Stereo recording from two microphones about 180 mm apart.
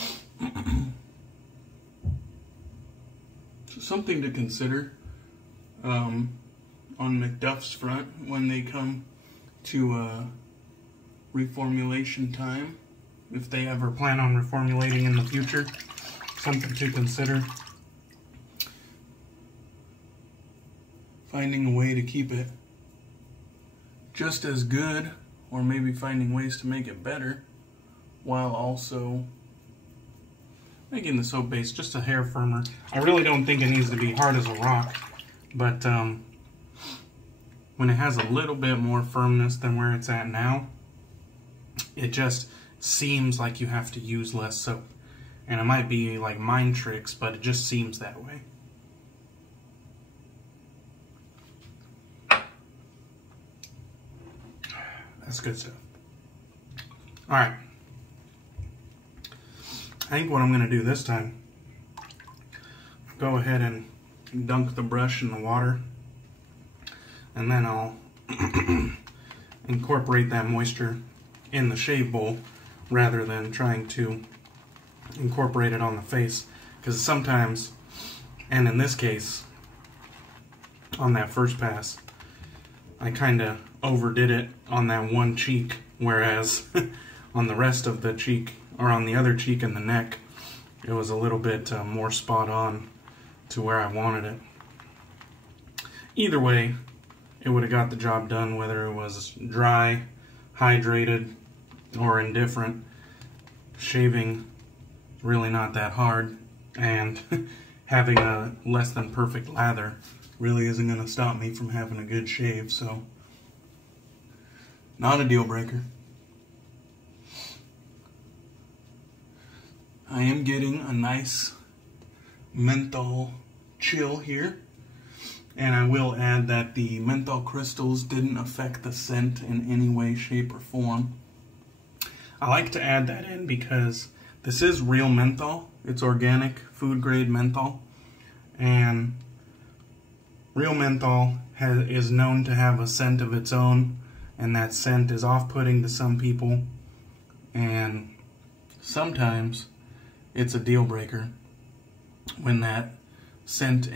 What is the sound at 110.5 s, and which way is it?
Speech, 20° right (ahead or behind).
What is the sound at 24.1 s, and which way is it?
Speech, 10° right (ahead or behind).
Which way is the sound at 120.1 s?
10° right (ahead or behind).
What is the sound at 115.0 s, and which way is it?
Speech, centre (ahead or behind).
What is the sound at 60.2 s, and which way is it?
Speech, 10° right (ahead or behind).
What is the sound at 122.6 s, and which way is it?
Speech, 20° right (ahead or behind).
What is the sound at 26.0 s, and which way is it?
Speech, 10° right (ahead or behind).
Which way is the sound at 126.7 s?
15° right (ahead or behind).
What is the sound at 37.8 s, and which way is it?
Speech, centre (ahead or behind).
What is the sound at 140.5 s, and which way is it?
Speech, 15° right (ahead or behind).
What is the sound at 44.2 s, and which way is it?
Speech, 10° right (ahead or behind).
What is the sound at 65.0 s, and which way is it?
Speech, 10° right (ahead or behind).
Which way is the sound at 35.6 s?
10° right (ahead or behind).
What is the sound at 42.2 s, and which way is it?
Speech, 10° right (ahead or behind).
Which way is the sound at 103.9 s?
10° right (ahead or behind).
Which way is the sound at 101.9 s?
15° right (ahead or behind).